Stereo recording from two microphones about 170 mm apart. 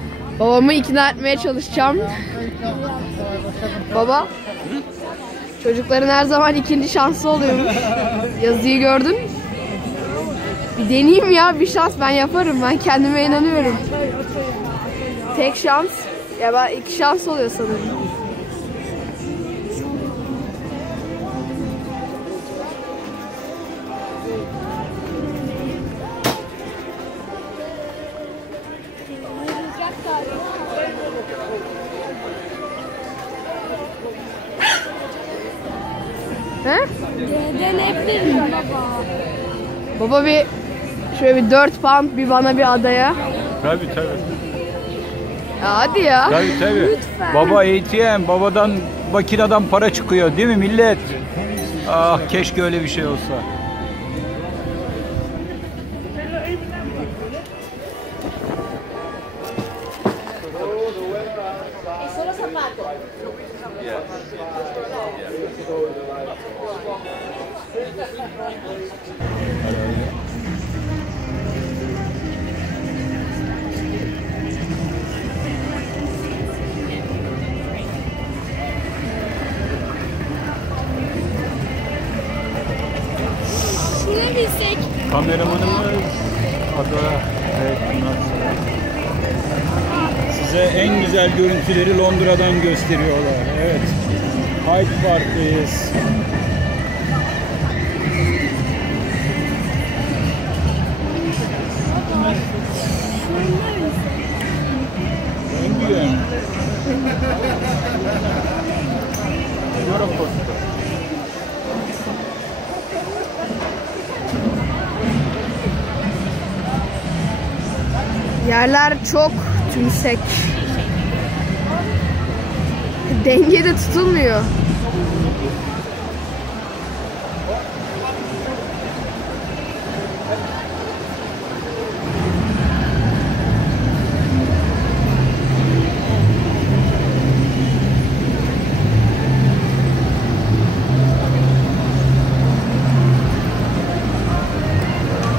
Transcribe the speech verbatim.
Babamı ikna etmeye çalışacağım. Baba, çocukların her zaman ikinci şansı oluyormuş. Yazıyı gördün. Bir deneyeyim ya, bir şans, ben yaparım, ben kendime inanıyorum. Tek şans, ya ben iki şans oluyor sanırım. He? Deneyebilirim baba. Baba bir şöyle bir dört pound bir bana bir adaya. Tabii tabii. Ya hadi ya. Tabii tabii. Lütfen. Baba A T M, babadan makineden para çıkıyor değil mi millet? Ah keşke öyle bir şey olsa. Şuna bilsek. Kameramanımız Ada. Evet, size en güzel görüntüleri Londra'dan gösteriyorlar. Evet. Hyde Park'tayız. Engin. Europosta. Yerler çok tümsek. Dengede tutulmuyor.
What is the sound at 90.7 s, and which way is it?
Speech, 45° right (ahead or behind).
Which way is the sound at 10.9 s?
5° left (ahead or behind).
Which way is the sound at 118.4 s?
15° left (ahead or behind).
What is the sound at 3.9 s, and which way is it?
Speech, centre (ahead or behind).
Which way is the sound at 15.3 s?
10° left (ahead or behind).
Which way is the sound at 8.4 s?
5° left (ahead or behind).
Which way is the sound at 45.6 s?
5° left (ahead or behind).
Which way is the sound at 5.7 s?
5° left (ahead or behind).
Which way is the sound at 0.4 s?
Centre (ahead or behind).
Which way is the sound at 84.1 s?
45° left (ahead or behind).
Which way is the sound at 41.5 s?
5° left (ahead or behind).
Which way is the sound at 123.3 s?
20° left (ahead or behind).